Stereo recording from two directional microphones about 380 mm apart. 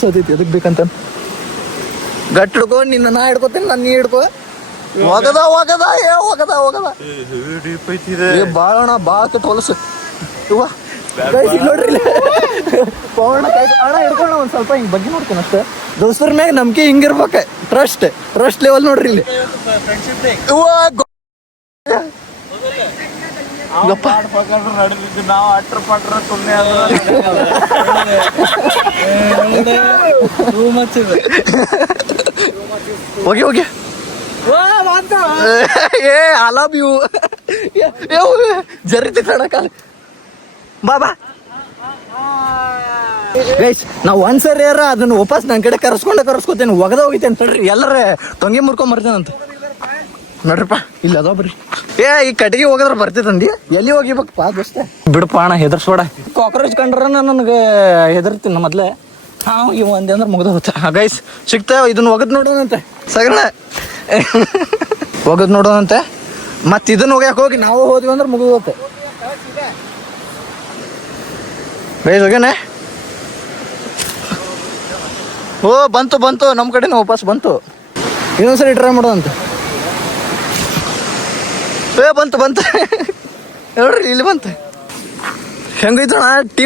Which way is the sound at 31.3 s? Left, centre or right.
Centre.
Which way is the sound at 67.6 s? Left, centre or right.
Right.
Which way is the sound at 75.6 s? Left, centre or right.
Centre.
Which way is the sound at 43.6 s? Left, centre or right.
Centre.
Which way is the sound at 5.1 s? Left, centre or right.
Centre.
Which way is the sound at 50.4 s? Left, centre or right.
Centre.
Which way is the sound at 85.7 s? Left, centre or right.
Centre.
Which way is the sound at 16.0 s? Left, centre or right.
Centre.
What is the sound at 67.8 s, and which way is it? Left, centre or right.
Speech, centre.